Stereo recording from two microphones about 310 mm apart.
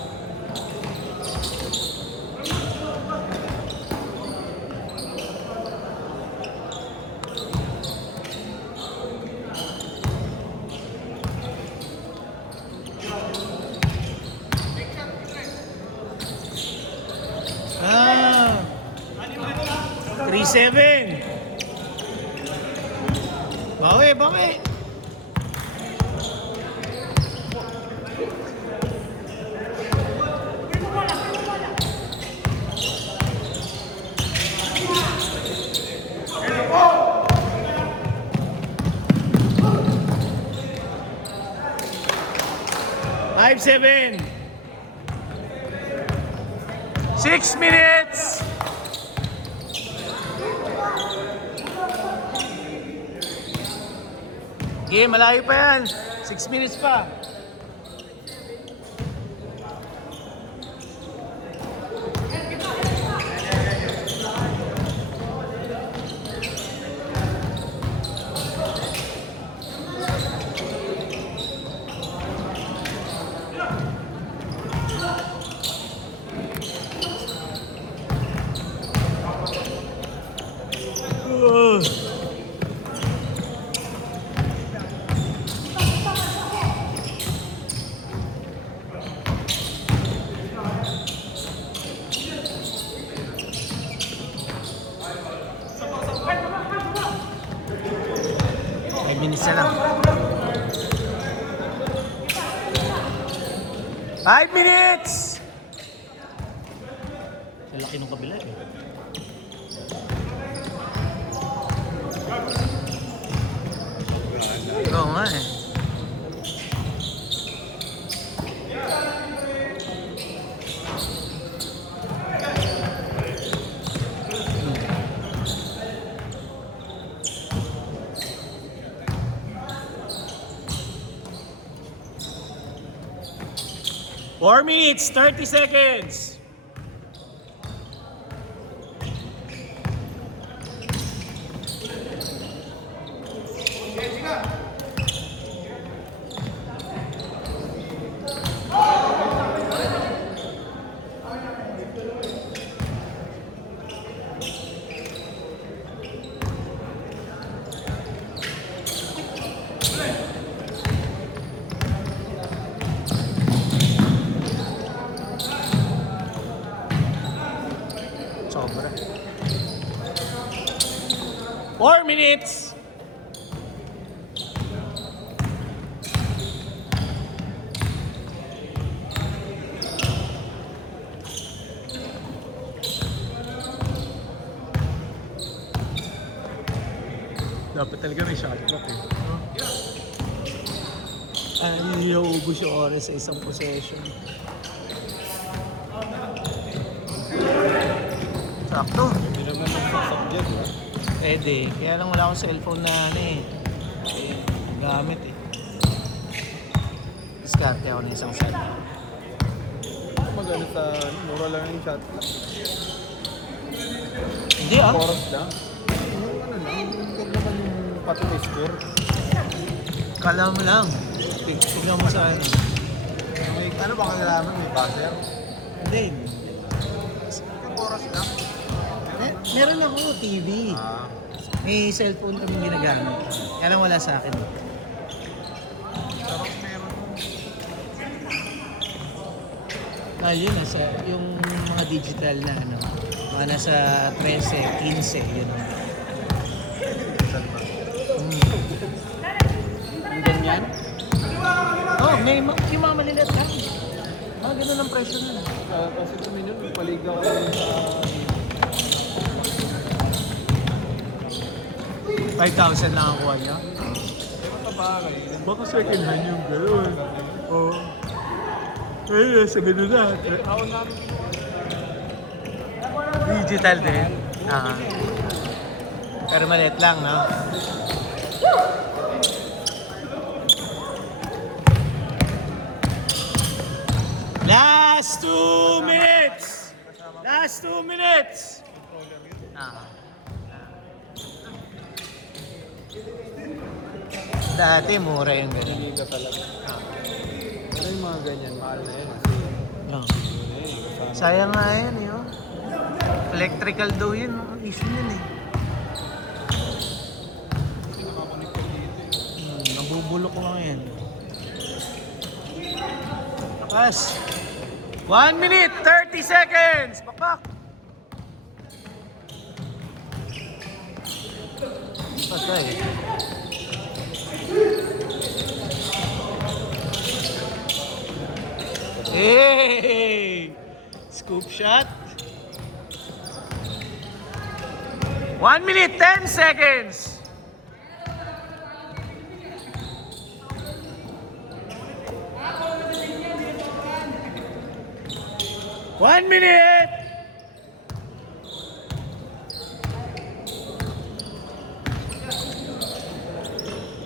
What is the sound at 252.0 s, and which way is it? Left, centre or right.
Basketball bounce, centre.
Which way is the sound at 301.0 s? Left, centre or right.
Centre.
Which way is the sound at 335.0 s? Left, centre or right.
Centre.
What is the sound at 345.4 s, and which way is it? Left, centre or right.
Basketball bounce, centre.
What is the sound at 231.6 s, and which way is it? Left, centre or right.
Speech, right.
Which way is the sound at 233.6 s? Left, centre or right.
Right.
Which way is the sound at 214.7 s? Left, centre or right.
Centre.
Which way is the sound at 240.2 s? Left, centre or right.
Right.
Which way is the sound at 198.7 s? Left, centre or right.
Centre.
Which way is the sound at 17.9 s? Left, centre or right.
Right.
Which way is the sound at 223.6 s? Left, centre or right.
Centre.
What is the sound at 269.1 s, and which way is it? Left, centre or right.
Speech, centre.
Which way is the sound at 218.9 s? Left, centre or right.
Centre.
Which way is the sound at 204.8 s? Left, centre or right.
Left.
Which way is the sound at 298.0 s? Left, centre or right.
Centre.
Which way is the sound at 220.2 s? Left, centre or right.
Centre.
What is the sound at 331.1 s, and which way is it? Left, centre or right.
Speech, left.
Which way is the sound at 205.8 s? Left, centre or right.
Centre.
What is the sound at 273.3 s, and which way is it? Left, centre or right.
Speech, centre.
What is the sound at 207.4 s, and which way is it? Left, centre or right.
Speech, centre.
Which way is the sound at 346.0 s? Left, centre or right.
Right.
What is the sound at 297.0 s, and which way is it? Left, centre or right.
Basketball bounce, right.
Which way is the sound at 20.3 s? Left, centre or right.
Right.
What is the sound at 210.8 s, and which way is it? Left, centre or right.
Speech, centre.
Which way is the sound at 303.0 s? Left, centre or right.
Centre.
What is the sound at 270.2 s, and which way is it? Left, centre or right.
Speech, centre.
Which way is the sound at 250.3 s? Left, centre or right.
Centre.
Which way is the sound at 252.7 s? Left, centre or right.
Centre.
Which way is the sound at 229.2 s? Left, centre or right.
Right.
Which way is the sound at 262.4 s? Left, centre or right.
Centre.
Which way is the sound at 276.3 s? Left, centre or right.
Centre.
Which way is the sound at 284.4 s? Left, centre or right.
Right.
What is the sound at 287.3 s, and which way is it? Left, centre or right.
A man's voice, right.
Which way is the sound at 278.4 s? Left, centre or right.
Centre.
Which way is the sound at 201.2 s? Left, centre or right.
Centre.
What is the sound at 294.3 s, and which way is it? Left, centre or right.
Speech, centre.